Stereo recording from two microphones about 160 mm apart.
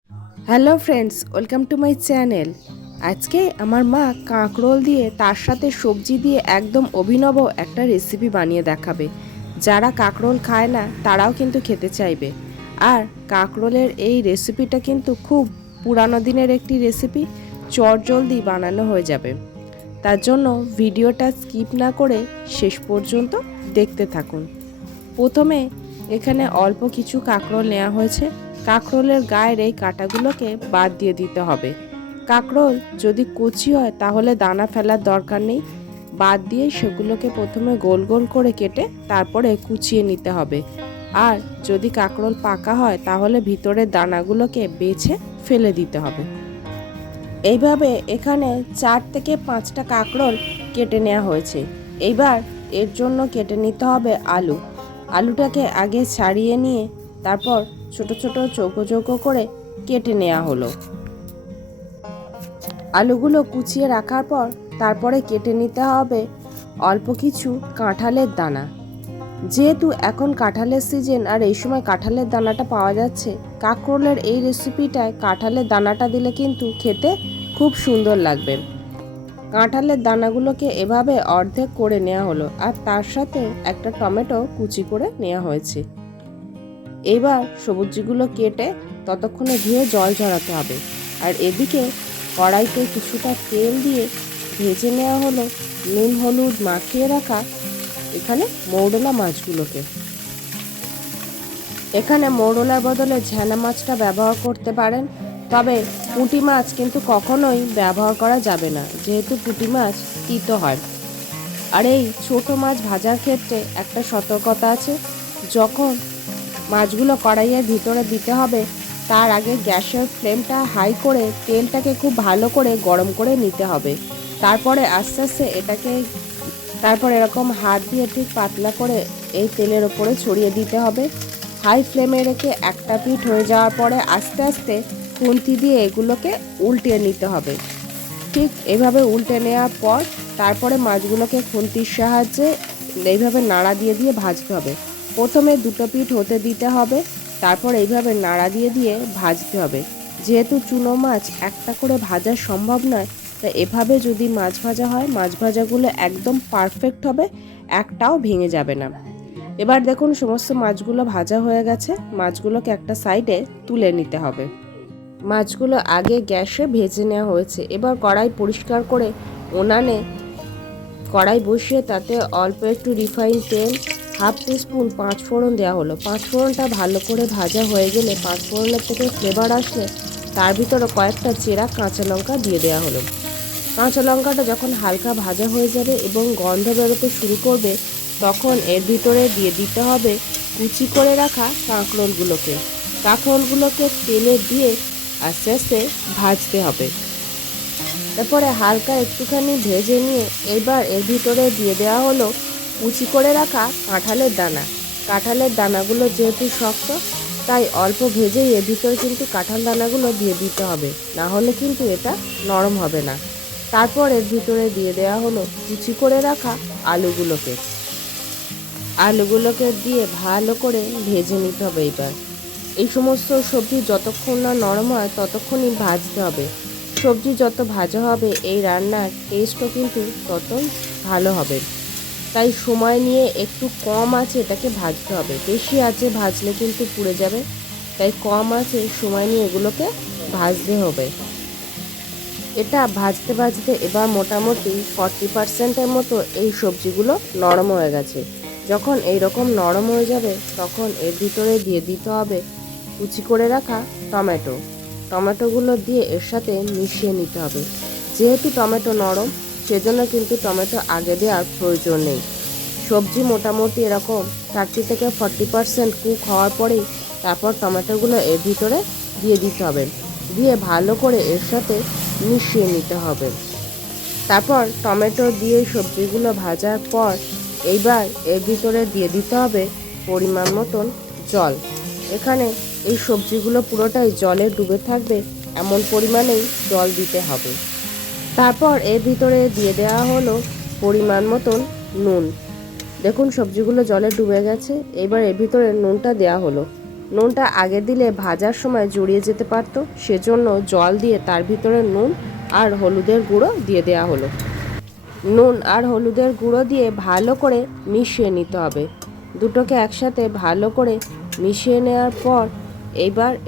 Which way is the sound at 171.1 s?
35° left (ahead or behind).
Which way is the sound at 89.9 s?
35° left (ahead or behind).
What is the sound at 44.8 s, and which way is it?
Speech, 65° left (ahead or behind).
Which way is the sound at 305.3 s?
25° left (ahead or behind).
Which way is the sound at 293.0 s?
25° left (ahead or behind).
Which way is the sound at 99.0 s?
35° left (ahead or behind).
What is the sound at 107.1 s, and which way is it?
Speech, 40° left (ahead or behind).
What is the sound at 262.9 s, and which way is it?
Speech, 15° left (ahead or behind).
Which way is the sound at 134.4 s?
40° left (ahead or behind).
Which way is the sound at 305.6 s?
35° left (ahead or behind).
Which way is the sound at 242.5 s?
20° left (ahead or behind).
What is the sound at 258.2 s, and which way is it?
Stir, 20° left (ahead or behind).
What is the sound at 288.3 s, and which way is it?
Speech, 35° left (ahead or behind).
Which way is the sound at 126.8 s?
40° left (ahead or behind).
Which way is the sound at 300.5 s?
50° left (ahead or behind).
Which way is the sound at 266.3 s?
40° left (ahead or behind).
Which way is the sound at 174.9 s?
30° left (ahead or behind).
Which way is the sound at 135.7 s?
60° left (ahead or behind).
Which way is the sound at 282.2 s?
20° left (ahead or behind).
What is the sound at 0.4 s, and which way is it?
A woman's voice, 70° left (ahead or behind).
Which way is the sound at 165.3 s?
30° left (ahead or behind).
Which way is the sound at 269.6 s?
25° left (ahead or behind).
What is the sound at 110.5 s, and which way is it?
Speech, 40° left (ahead or behind).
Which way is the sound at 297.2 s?
15° left (ahead or behind).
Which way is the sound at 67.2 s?
15° left (ahead or behind).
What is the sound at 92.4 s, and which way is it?
Speech, 35° left (ahead or behind).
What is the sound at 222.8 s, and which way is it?
Speech, 35° left (ahead or behind).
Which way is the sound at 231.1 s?
35° left (ahead or behind).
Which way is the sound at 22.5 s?
60° left (ahead or behind).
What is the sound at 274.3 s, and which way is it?
Speech, 20° left (ahead or behind).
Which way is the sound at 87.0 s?
35° left (ahead or behind).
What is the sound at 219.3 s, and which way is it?
Speech, 45° left (ahead or behind).